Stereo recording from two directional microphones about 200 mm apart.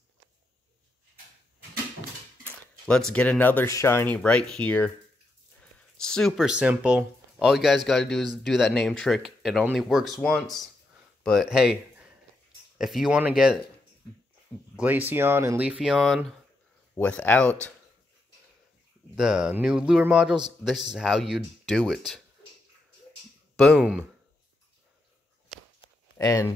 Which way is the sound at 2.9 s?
5° left (ahead or behind).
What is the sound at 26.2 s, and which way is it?
Speech, 15° left (ahead or behind).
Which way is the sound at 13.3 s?
5° right (ahead or behind).